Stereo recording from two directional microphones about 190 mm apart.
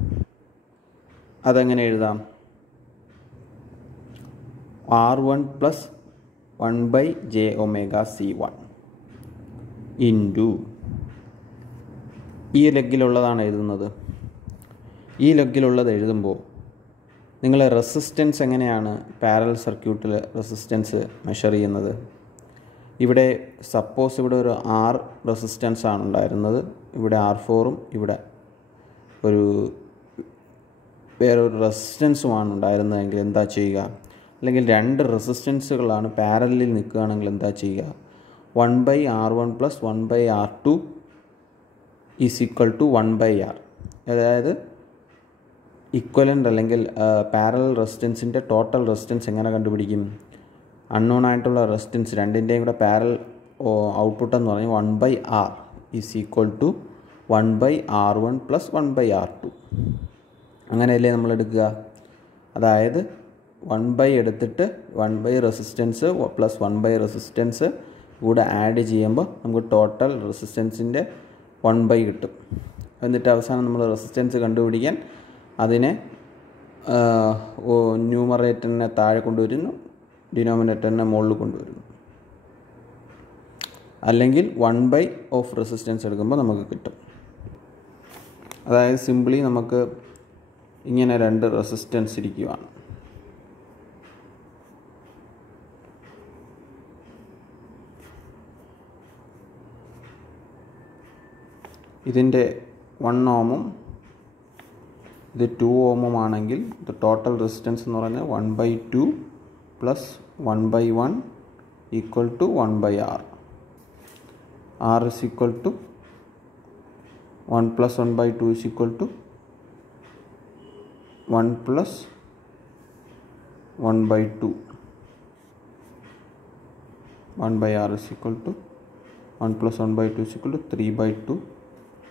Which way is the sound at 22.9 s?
30° left (ahead or behind).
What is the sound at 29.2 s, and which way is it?
Speech, 30° left (ahead or behind).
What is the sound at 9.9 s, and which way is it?
Speech, 30° left (ahead or behind).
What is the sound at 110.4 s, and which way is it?
Speech, 20° left (ahead or behind).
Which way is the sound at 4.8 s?
30° left (ahead or behind).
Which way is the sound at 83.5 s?
30° left (ahead or behind).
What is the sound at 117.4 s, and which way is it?
Speech, 20° left (ahead or behind).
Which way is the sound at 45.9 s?
30° left (ahead or behind).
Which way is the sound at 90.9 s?
30° left (ahead or behind).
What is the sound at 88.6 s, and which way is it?
Speech, 30° left (ahead or behind).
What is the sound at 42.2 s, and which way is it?
Speech, 30° left (ahead or behind).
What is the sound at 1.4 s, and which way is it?
Speech, 35° left (ahead or behind).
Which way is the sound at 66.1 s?
30° left (ahead or behind).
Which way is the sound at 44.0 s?
30° left (ahead or behind).